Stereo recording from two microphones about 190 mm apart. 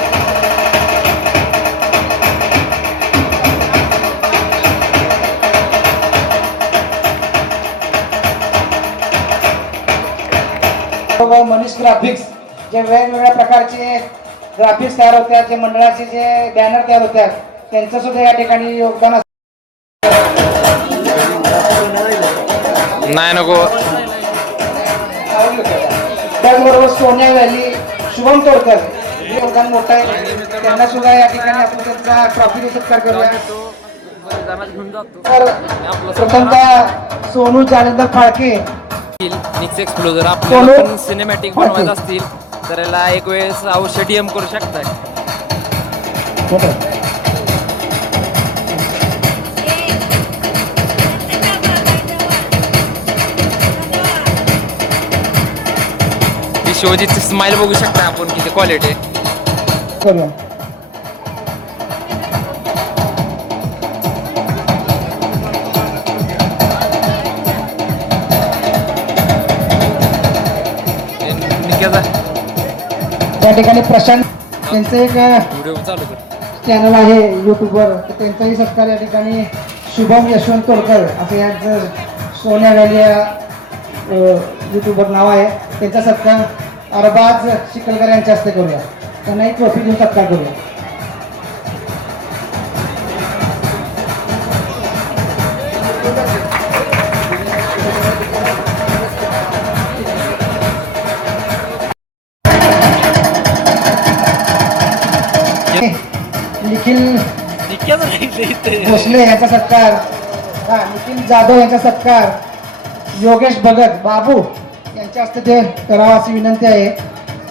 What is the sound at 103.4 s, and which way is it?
Sewing machine, 50° right (ahead or behind).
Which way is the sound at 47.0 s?
55° right (ahead or behind).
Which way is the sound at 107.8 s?
40° right (ahead or behind).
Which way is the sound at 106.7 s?
50° right (ahead or behind).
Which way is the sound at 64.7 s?
60° right (ahead or behind).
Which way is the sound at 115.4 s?
50° right (ahead or behind).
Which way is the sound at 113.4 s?
45° right (ahead or behind).